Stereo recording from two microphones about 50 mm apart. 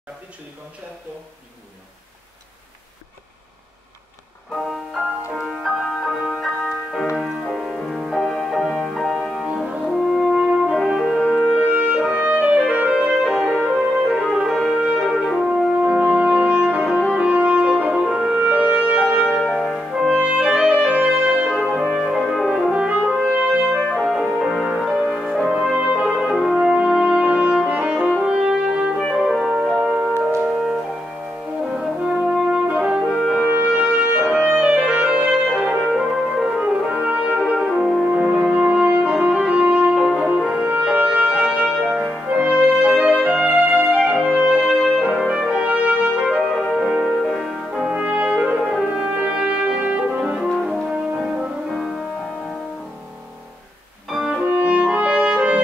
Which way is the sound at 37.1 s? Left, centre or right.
Right.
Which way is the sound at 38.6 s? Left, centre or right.
Right.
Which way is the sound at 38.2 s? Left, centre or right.
Centre.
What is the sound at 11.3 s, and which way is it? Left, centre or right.
Music, right.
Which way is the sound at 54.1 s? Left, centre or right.
Centre.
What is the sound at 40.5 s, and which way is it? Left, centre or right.
Music, right.